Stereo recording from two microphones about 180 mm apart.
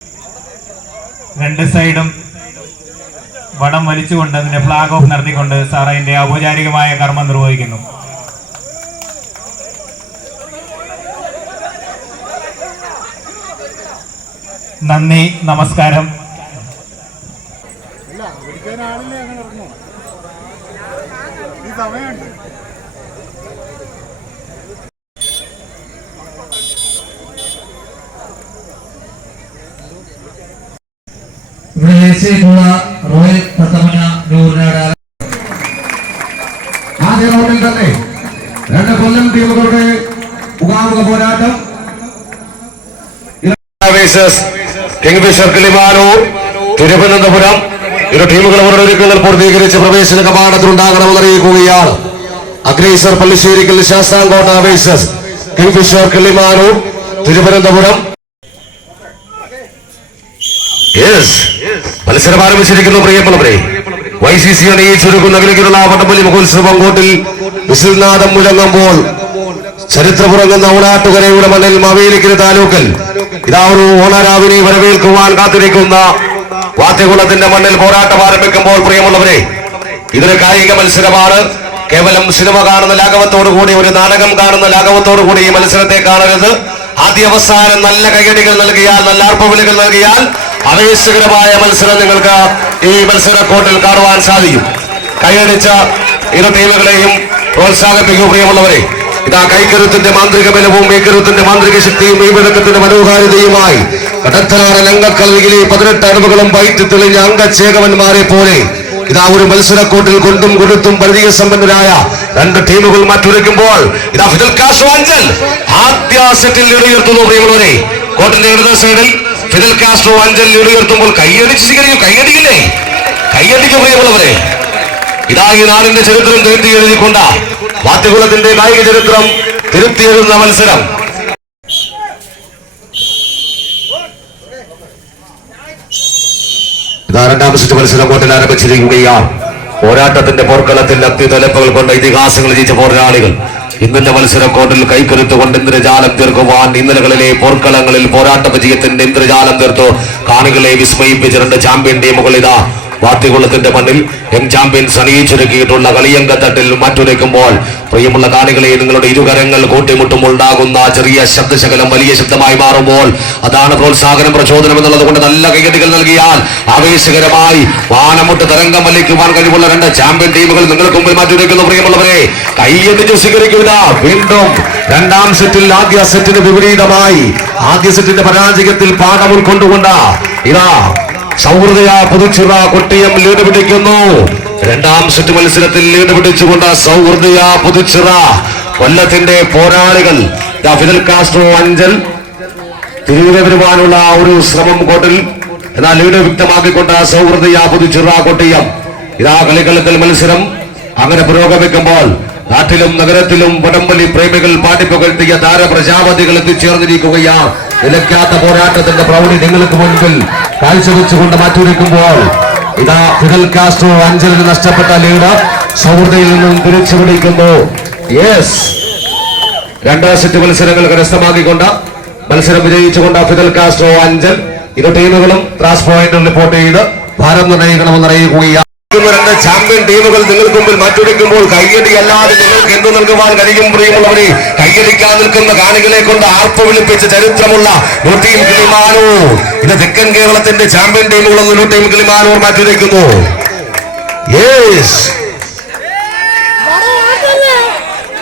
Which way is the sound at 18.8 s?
25° right (ahead or behind).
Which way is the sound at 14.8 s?
5° left (ahead or behind).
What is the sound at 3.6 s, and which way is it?
A man's voice, centre (ahead or behind).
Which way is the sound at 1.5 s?
5° right (ahead or behind).